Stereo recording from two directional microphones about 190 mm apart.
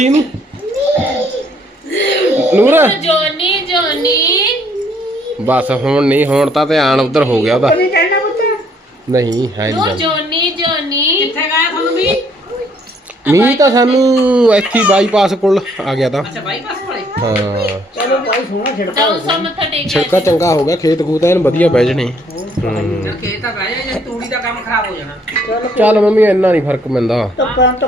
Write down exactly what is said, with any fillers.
ਨੂੰ ਨੂਰ ਜੋਨੀ ਜੋਨੀ ਬਸ ਹੁਣ ਨਹੀਂ ਹੁਣ ਤਾਂ ਧਿਆਨ ਉਧਰ ਹੋ ਗਿਆ ਉਹਦਾ ਨਹੀਂ ਹੈ ਨਹੀਂ ਜੋਨੀ ਜੋਨੀ ਕਿੱਥੇ ਗਿਆ ਤੁਹਾਨੂੰ ਵੀ ਮੀਂਹ ਤਾਂ ਸਾਨੂੰ ਇੱਥੇ ਬਾਈਪਾਸ ਕੋਲ ਆ ਗਿਆ ਤਾਂ ਅੱਛਾ ਬਾਈਪਾਸ ਕੋਲੇ ਹਾਂ ਚਲੋ ਭਾਈ ਸੋਹਣਾ ਛਿੜਕਾ ਤਾਂ ਸੋ ਮੱਥਾ ਟੇਕ ਛਿੜਕਾ ਚੰਗਾ ਹੋ ਗਿਆ ਖੇਤ ਖੂਤ ਐਨ ਵਧੀਆ ਬਹਿ ਜਣੇ ਹੂੰ ਖੇਤ ਤਾਂ ਬਹਿ ਜਾ ਜੇ ਤੂੜੀ ਦਾ ਕੰਮ ਖਰਾਬ ਹੋ ਜਾਣਾ ਚੱਲ ਮੰਮੀ ਇੰਨਾ ਨਹੀਂ ਫਰਕ ਪੈਂਦਾ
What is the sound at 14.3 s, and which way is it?
Speech, 5° right (ahead or behind).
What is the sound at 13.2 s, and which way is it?
Speech, 15° right (ahead or behind).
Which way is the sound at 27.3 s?
70° left (ahead or behind).